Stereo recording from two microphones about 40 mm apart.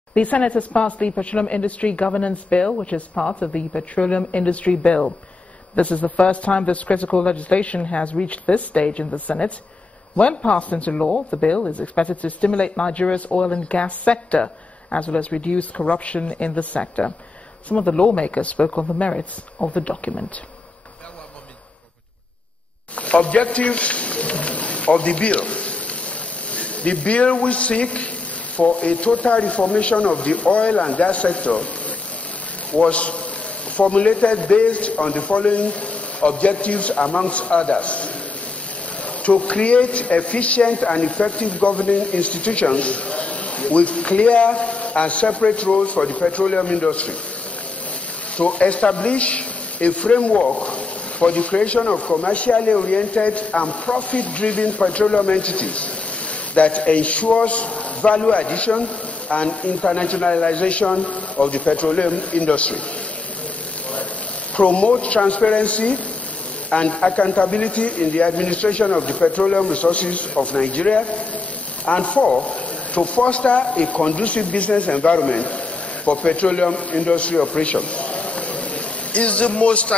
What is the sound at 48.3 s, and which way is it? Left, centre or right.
Speech, left.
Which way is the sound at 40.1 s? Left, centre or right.
Left.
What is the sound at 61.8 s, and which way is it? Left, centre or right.
Speech, left.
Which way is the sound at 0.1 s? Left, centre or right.
Left.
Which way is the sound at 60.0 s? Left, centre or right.
Left.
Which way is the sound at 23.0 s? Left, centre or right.
Left.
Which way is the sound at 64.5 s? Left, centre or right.
Left.